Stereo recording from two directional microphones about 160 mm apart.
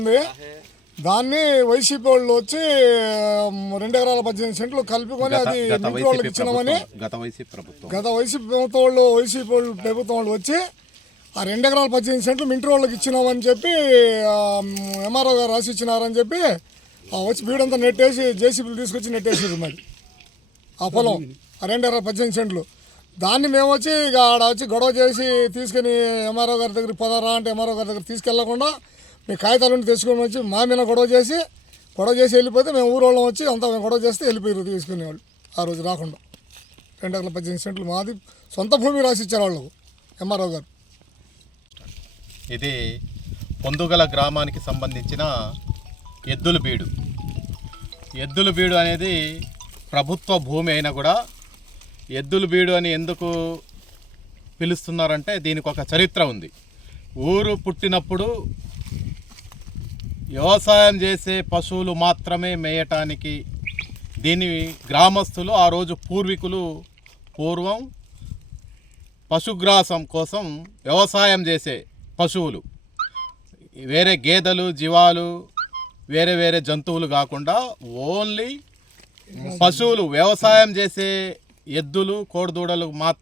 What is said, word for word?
దాన్ని వైసీపీ వాళ్ళు వచ్చి రెండు ఎకరాల పద్దెనిమిది సెంట్లు కలుపుకొని అది మిగతా వాళ్ళకి ఇచ్చినామని గత వైసీపీ ప్రభుత్వం గత వైసీపీ ప్రభుత్వం వాళ్ళు వైసీపీ వాళ్ళు ప్రభుత్వం వాళ్ళు వచ్చి ఆ రెండు ఎకరాల పద్దెనిమిది సెంట్లు మింటూ వాళ్ళకి ఇచ్చినామని చెప్పి ఎంఆర్ఓ గారు రాసి ఇచ్చినారని చెప్పి వచ్చి బీడంతా నెట్టేసి జేసీబీలు తీసుకొచ్చి నెట్టేసారు మరి ఆ పొలం ఆ రెండు ఎకరాల పద్దెనిమిది సెంట్లు. దాన్ని మేము వచ్చి ఇక ఆడ వచ్చి గొడవ చేసి తీసుకుని ఎంఆర్ఓ గారి దగ్గరికి పోదారా అంటే ఎంఆర్ఓ గారి దగ్గర తీసుకెళ్లకుండా మీ కాగితాలను తెచ్చుకొని వచ్చి మా మీద గొడవ చేసి గొడవ చేసి వెళ్ళిపోతే మేము ఊరోళ్ళం వచ్చి అంతా మేము గొడవ చేస్తే వెళ్ళిపోయారు తీసుకునేవాళ్ళు. ఆ రోజు రాకుండా రెండు ఎకరాల పద్దెనిమిది సెంట్లు మాది సొంత భూమి రాసి ఇచ్చారు వాళ్ళకు ఎంఆర్ఓ గారు. ఇది పొందుగల గ్రామానికి సంబంధించిన ఎద్దుల బీడు. ఎద్దుల బీడు అనేది ప్రభుత్వ భూమి అయినా కూడా ఎద్దుల బీడు అని ఎందుకు పిలుస్తున్నారంటే దీనికి ఒక చరిత్ర ఉంది. ఊరు పుట్టినప్పుడు వ్యవసాయం చేసే పశువులు మాత్రమే మేయటానికి దీని గ్రామస్తులు ఆ రోజు పూర్వీకులు పూర్వం పశుగ్రాసం కోసం వ్యవసాయం చేసే పశువులు వేరే గేదెలు జీవాలు వేరే వేరే జంతువులు కాకుండా ఓన్లీ పశువులు వ్యవసాయం చేసే ఎద్దులు కోడిదూడలు మాత్రం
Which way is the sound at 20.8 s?
40° left (ahead or behind).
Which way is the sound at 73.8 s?
5° left (ahead or behind).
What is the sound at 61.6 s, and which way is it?
Speech, 40° left (ahead or behind).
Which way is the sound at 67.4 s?
35° left (ahead or behind).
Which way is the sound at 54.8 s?
5° left (ahead or behind).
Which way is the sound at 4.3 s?
40° left (ahead or behind).